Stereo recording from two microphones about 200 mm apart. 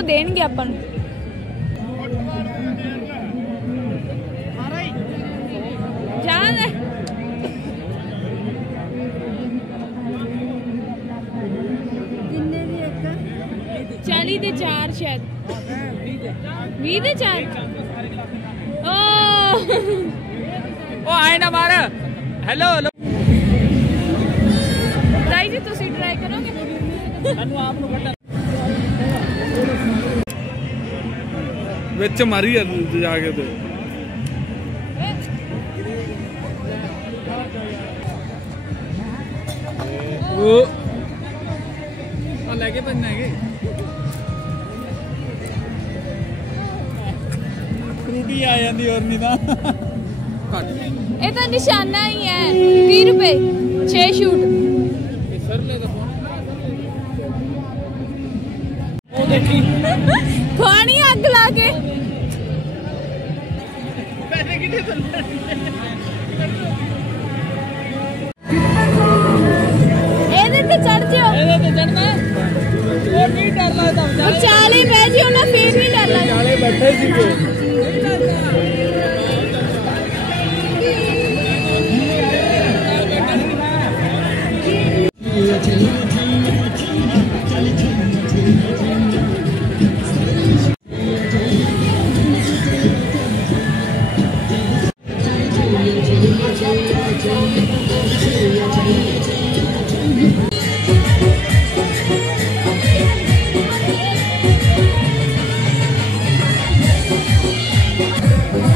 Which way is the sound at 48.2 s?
40° left (ahead or behind).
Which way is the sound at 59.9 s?
15° right (ahead or behind).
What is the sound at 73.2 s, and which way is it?
Vehicle, 25° left (ahead or behind).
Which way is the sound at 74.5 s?
30° right (ahead or behind).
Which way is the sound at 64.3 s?
45° left (ahead or behind).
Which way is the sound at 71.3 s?
25° left (ahead or behind).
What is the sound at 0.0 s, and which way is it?
A woman's voice, 60° right (ahead or behind).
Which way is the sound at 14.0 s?
40° right (ahead or behind).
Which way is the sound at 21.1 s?
10° right (ahead or behind).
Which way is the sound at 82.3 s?
40° left (ahead or behind).